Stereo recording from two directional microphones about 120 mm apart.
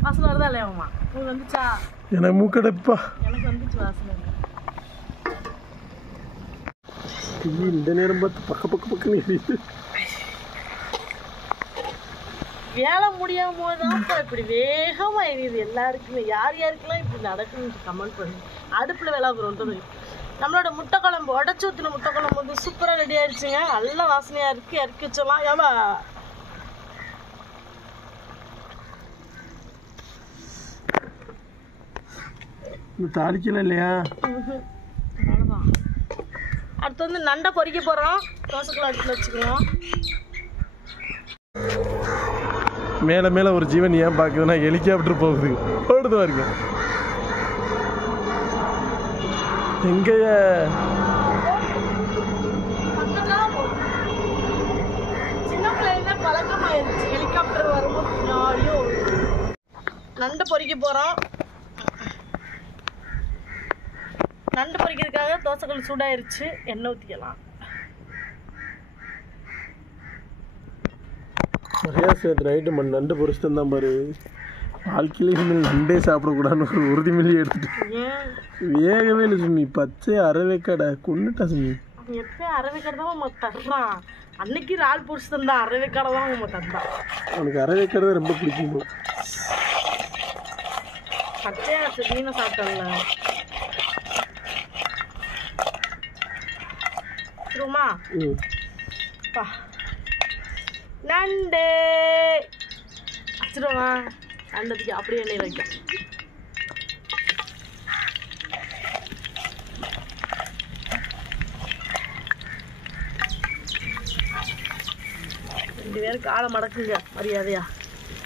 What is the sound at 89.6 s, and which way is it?
Stir, 50° right (ahead or behind).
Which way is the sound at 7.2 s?
25° right (ahead or behind).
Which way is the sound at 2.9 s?
15° right (ahead or behind).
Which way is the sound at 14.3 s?
40° right (ahead or behind).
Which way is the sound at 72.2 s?
35° right (ahead or behind).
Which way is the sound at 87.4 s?
30° right (ahead or behind).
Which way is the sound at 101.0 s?
70° right (ahead or behind).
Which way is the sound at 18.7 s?
25° right (ahead or behind).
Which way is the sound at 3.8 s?
25° right (ahead or behind).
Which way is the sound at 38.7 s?
65° right (ahead or behind).